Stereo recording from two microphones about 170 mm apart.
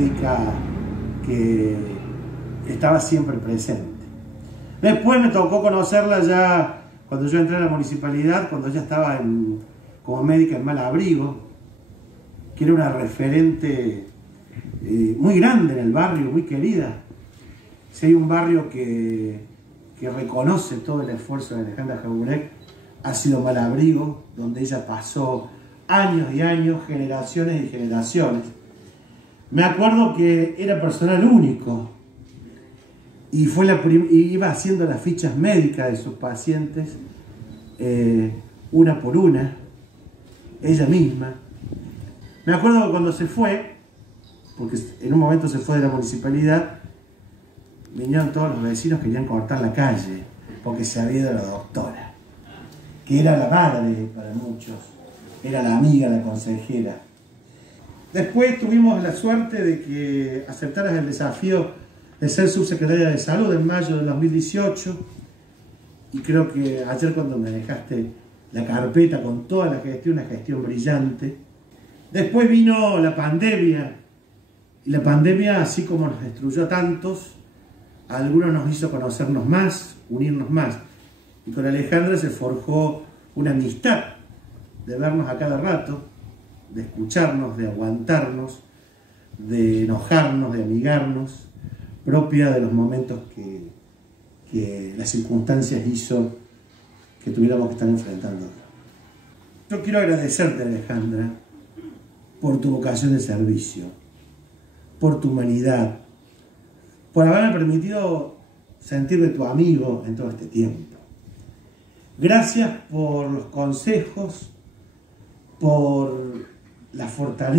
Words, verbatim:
que estaba siempre presente. Después me tocó conocerla ya cuando yo entré a la municipalidad, cuando ella estaba en, como médica en Malabrigo, que era una referente eh, muy grande en el barrio, muy querida. Si hay un barrio que, que reconoce todo el esfuerzo de Alejandra Jaureg, ha sido Malabrigo, donde ella pasó años y años, generaciones y generaciones. Me acuerdo que era personal único y fue la iba haciendo las fichas médicas de sus pacientes eh, una por una, ella misma. Me acuerdo que cuando se fue, porque en un momento se fue de la municipalidad, vinieron todos los vecinos, querían cortar la calle porque se había ido la doctora, que era la madre para muchos, era la amiga, la consejera. Después tuvimos la suerte de que aceptaras el desafío de ser subsecretaria de Salud en mayo del dos mil dieciocho, y creo que ayer cuando me dejaste la carpeta con toda la gestión, una gestión brillante. Después vino la pandemia, y la pandemia, así como nos destruyó a tantos, a algunos nos hizo conocernos más, unirnos más, y con Alejandra se forjó una amistad de vernos a cada rato, de escucharnos, de aguantarnos, de enojarnos, de amigarnos, propia de los momentos que, que las circunstancias hizo que tuviéramos que estar enfrentando. Yo quiero agradecerte, Alejandra, por tu vocación de servicio, por tu humanidad, por haberme permitido sentirme tu amigo en todo este tiempo. Gracias por los consejos, por la fortaleza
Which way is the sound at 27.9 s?
65° right (ahead or behind).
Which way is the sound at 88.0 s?
65° right (ahead or behind).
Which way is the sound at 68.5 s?
65° right (ahead or behind).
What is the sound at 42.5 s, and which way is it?
Speech, 65° right (ahead or behind).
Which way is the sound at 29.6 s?
65° right (ahead or behind).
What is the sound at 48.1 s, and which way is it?
Speech, 65° right (ahead or behind).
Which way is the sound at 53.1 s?
75° right (ahead or behind).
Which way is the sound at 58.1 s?
70° right (ahead or behind).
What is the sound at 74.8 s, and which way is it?
A man's voice, 65° right (ahead or behind).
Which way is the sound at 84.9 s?
65° right (ahead or behind).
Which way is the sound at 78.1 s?
65° right (ahead or behind).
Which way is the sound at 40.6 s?
65° right (ahead or behind).